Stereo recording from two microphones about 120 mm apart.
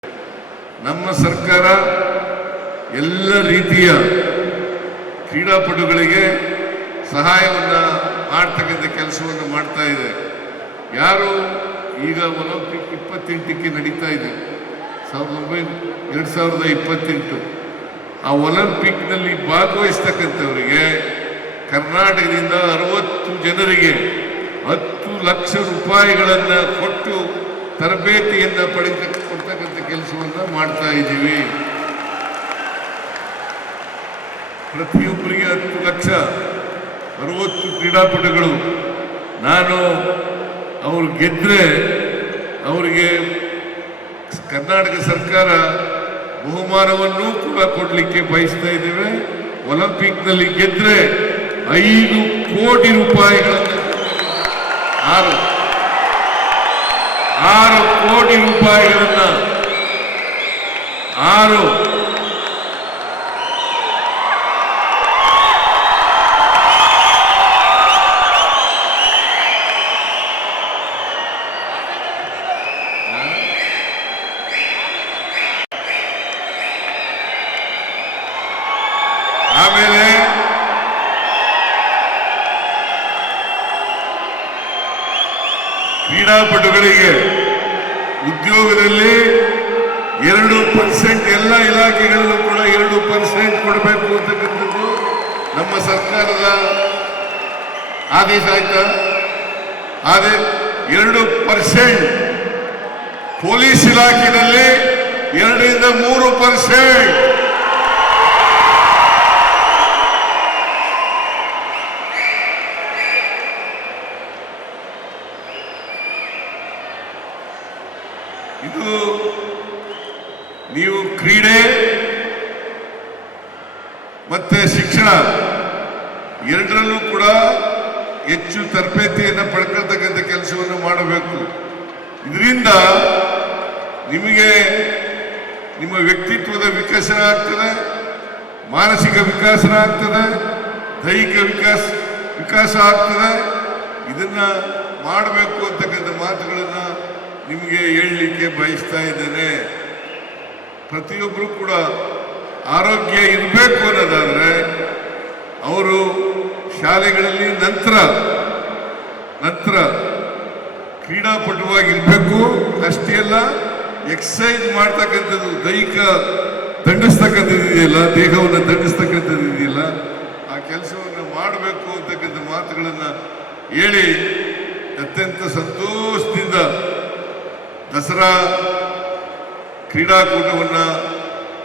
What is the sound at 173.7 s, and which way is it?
A man's voice, 10° right (ahead or behind).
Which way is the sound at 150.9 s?
10° right (ahead or behind).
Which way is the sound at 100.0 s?
10° right (ahead or behind).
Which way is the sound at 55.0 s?
10° right (ahead or behind).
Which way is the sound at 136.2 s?
10° right (ahead or behind).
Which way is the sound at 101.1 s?
10° right (ahead or behind).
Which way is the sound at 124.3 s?
10° right (ahead or behind).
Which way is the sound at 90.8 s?
10° right (ahead or behind).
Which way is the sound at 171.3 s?
10° right (ahead or behind).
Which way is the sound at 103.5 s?
10° right (ahead or behind).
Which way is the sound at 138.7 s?
10° right (ahead or behind).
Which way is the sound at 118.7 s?
10° right (ahead or behind).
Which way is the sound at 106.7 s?
20° right (ahead or behind).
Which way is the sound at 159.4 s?
10° right (ahead or behind).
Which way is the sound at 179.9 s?
15° right (ahead or behind).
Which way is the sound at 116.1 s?
10° right (ahead or behind).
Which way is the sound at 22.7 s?
10° right (ahead or behind).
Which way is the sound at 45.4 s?
15° right (ahead or behind).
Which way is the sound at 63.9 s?
10° right (ahead or behind).